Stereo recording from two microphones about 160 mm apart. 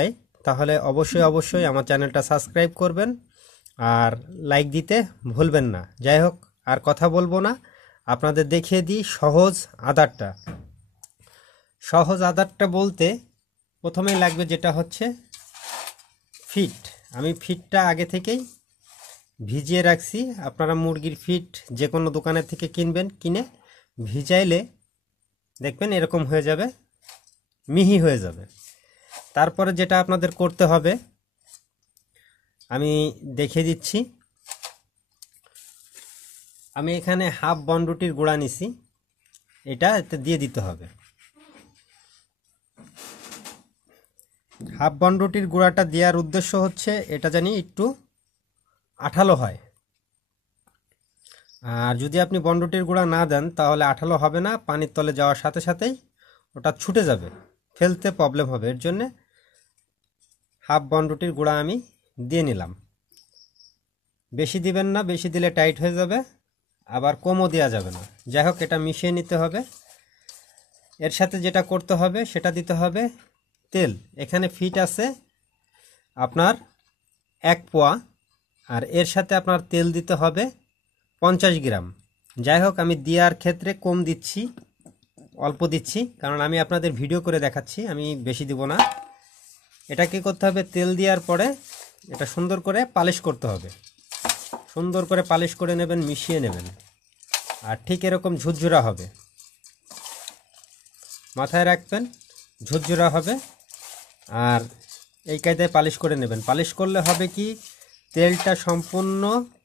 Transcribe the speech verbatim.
তাহলে অবশ্যই অবশ্যই আমার চ্যানেলটা সাবস্ক্রাইব করবেন আর লাইক দিতে ভুলবেন না। যাই হোক, আর কথা বলবো না, আপনাদের দেখিয়ে দিই সহজ আদারটা। সহজ আদারটা বলতে প্রথমেই লাগবে যেটা হচ্ছে ফিট। আমি ফিটটা আগে থেকেই ভিজিয়ে রাখছি। আপনারা মুরগির ফিট যে কোনো দোকানের থেকে কিনবেন, কিনে ভিজাইলে দেখবেন এরকম হয়ে যাবে, মিহি হয়ে যাবে। তারপরে যেটা আপনাদের করতে হবে আমি দেখিয়ে দিচ্ছি। আমি এখানে হাফ বনরুটির গুঁড়া নিছি, এটা এতে দিয়ে দিতে হবে। হাফ বনরুটির গুঁড়াটা দেওয়ার উদ্দেশ্য হচ্ছে এটা জানি একটু আঠালো হয়। আর যদি আপনি বনরুটির গুঁড়া না দেন তাহলে আঠালো হবে না, পানির তলে যাওয়ার সাথে সাথেই ওটা ছুটে যাবে, ফেলতে প্রবলেম হবে। এর জন্যে হাফ বনরুটির গুঁড়া আমি দিয়ে নিলাম। বেশি দিবেন না, বেশি দিলে টাইট হয়ে যাবে, আবার কমও দেওয়া যাবে না। যাই হোক, এটা মিশিয়ে নিতে হবে। এর সাথে যেটা করতে হবে সেটা দিতে হবে তেল। এখানে ফিট আছে আপনার এক পোয়া, আর এর সাথে আপনার তেল দিতে হবে পঞ্চাশ গ্রাম। যাই হোক, আমি দেওয়ার ক্ষেত্রে কম দিচ্ছি, অল্প দিচ্ছি, কারণ আমি আপনাদের ভিডিও করে দেখাচ্ছি, আমি বেশি দিব না। এটা কি করতে হবে, তেল দেওয়ার পরে এটা সুন্দর করে পালিশ করতে হবে। সুন্দর করে পালিশ করে নেবেন, মিশিয়ে নেবেন, আর ঠিক এরকম ঝুরঝুরা হবে। মাথায় রাখবেন ঝুরঝুরা হবে, আর এই কায়দায় পালিশ করে নেবেন। পালিশ করলে হবে কি, তেলটা সম্পূর্ণ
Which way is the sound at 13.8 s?
30° left (ahead or behind).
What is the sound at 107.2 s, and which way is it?
Speech, 15° left (ahead or behind).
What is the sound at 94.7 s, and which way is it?
Speech, 20° left (ahead or behind).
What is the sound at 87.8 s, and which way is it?
Speech, 20° left (ahead or behind).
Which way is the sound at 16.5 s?
15° left (ahead or behind).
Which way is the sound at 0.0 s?
30° left (ahead or behind).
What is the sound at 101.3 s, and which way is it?
Speech, 20° left (ahead or behind).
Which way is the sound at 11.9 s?
20° left (ahead or behind).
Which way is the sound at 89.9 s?
15° left (ahead or behind).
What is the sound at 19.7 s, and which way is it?
Speech, 15° left (ahead or behind).